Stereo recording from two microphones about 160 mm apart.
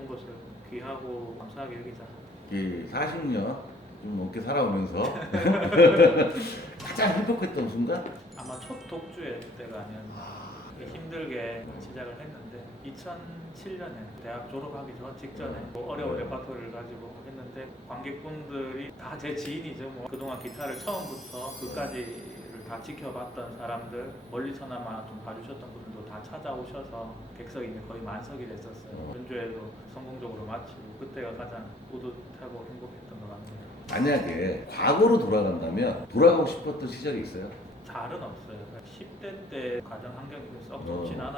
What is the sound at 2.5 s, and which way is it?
A man's voice, 75° left (ahead or behind).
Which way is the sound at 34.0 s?
85° left.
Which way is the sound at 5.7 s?
80° left.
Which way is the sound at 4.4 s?
80° left.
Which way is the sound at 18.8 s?
Centre (ahead or behind).